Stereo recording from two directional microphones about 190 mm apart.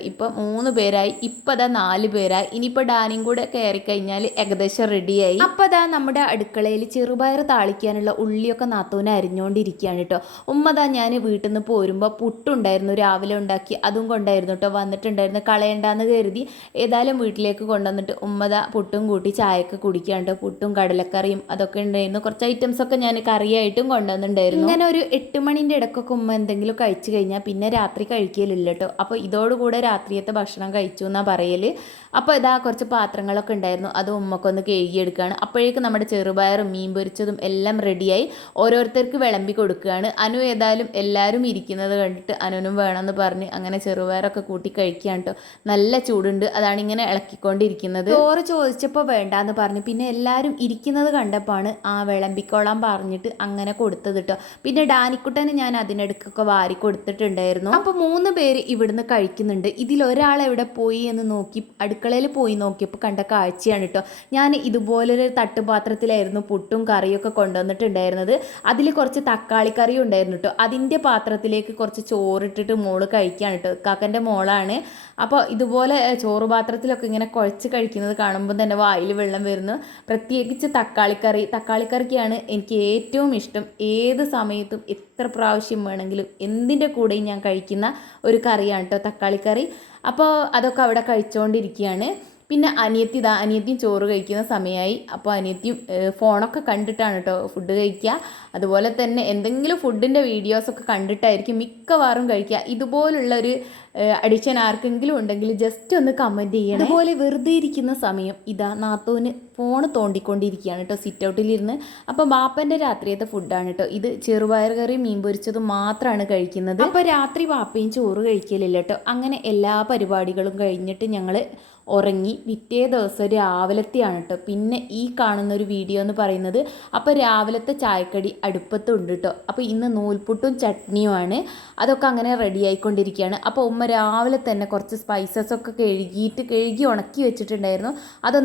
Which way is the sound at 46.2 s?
25° left (ahead or behind).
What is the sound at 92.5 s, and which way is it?
A woman's voice, 30° left (ahead or behind).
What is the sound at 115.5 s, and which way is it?
A woman's voice, 20° left (ahead or behind).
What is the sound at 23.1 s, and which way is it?
A woman's voice, 30° left (ahead or behind).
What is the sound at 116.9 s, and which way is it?
A woman's voice, 35° left (ahead or behind).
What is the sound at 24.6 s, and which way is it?
A woman's voice, 40° left (ahead or behind).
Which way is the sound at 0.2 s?
25° left (ahead or behind).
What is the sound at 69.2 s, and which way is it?
A woman's voice, 35° left (ahead or behind).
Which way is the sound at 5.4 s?
40° left (ahead or behind).